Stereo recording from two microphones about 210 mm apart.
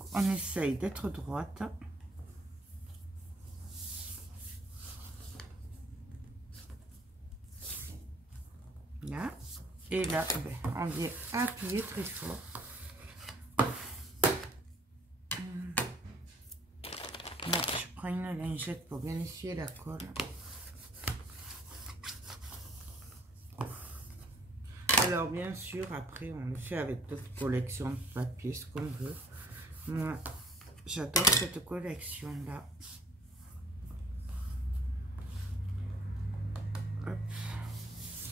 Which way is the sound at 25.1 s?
10° right (ahead or behind).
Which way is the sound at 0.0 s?
Centre (ahead or behind).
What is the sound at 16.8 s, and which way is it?
Crumpling, 25° left (ahead or behind).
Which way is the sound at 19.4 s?
15° right (ahead or behind).